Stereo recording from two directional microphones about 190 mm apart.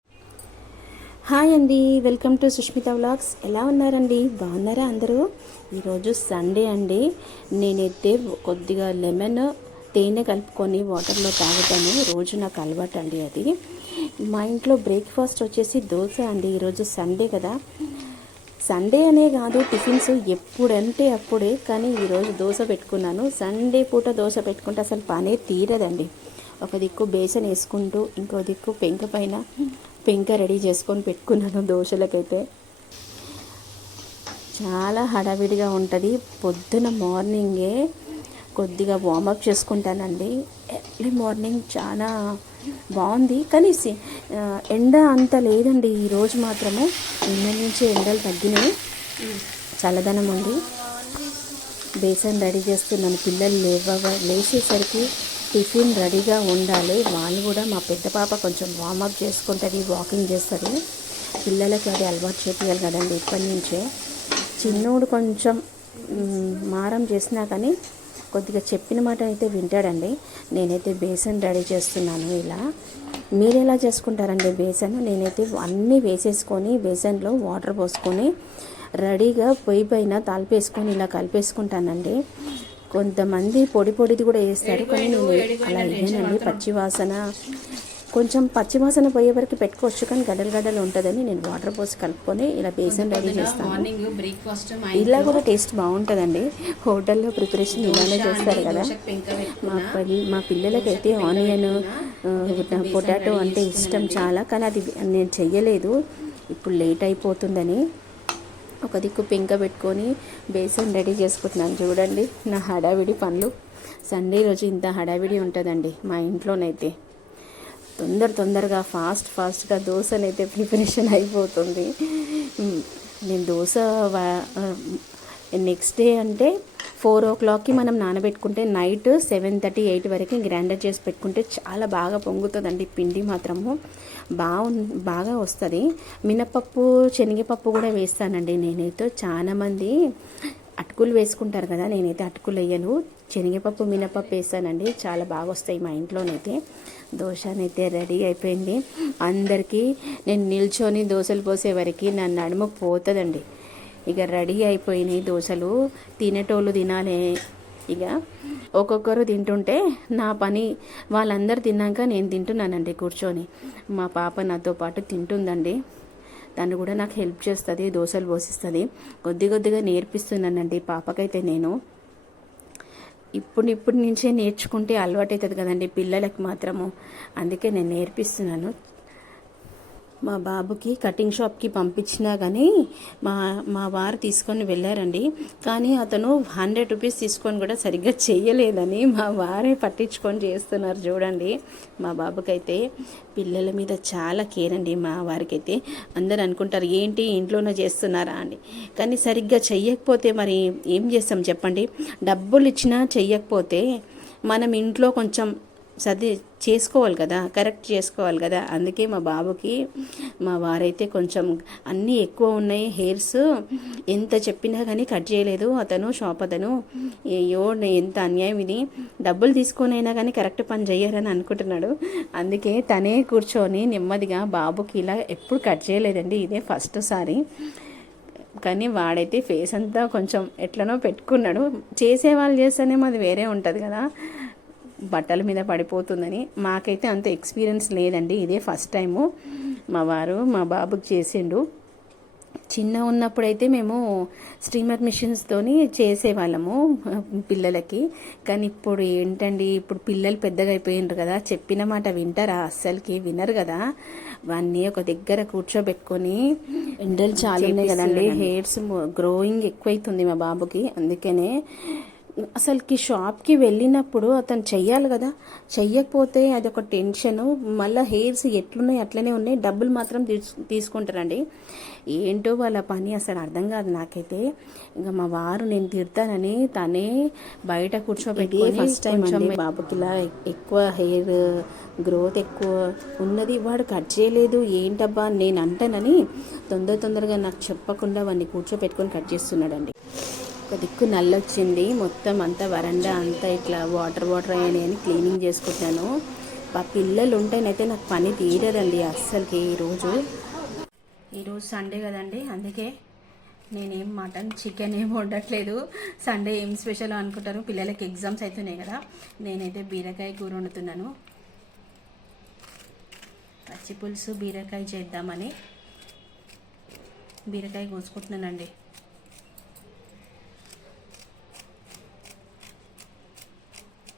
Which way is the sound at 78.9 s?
5° left (ahead or behind).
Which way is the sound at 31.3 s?
10° left (ahead or behind).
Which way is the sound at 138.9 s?
5° left (ahead or behind).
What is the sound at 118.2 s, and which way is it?
Speech, 10° left (ahead or behind).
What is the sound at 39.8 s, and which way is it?
Speech, 10° left (ahead or behind).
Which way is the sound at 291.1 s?
25° left (ahead or behind).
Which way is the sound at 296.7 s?
10° left (ahead or behind).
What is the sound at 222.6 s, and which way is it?
A woman's voice, 10° left (ahead or behind).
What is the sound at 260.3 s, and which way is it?
A woman's voice, 20° left (ahead or behind).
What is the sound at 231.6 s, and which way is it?
Speech, 5° left (ahead or behind).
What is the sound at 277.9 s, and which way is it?
A woman's voice, 5° left (ahead or behind).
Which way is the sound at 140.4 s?
5° left (ahead or behind).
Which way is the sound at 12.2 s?
5° left (ahead or behind).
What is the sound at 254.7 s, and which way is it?
A woman's voice, 10° left (ahead or behind).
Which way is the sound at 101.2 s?
Centre (ahead or behind).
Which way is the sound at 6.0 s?
5° left (ahead or behind).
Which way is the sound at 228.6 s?
5° left (ahead or behind).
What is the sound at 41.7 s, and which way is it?
Speech, 5° left (ahead or behind).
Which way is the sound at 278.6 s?
15° left (ahead or behind).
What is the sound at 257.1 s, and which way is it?
A woman's voice, 25° left (ahead or behind).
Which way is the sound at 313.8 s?
10° right (ahead or behind).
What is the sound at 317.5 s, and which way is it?
A woman's voice, 15° right (ahead or behind).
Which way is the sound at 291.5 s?
10° left (ahead or behind).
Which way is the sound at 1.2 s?
15° left (ahead or behind).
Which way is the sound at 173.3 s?
5° left (ahead or behind).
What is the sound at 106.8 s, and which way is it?
A woman's voice, 5° left (ahead or behind).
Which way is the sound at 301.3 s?
10° right (ahead or behind).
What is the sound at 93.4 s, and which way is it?
A woman's voice, 40° left (ahead or behind).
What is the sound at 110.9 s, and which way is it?
A woman's voice, 10° left (ahead or behind).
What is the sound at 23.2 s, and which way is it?
A woman's voice, 5° left (ahead or behind).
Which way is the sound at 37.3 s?
5° left (ahead or behind).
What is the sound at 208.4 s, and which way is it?
A woman's voice, 5° left (ahead or behind).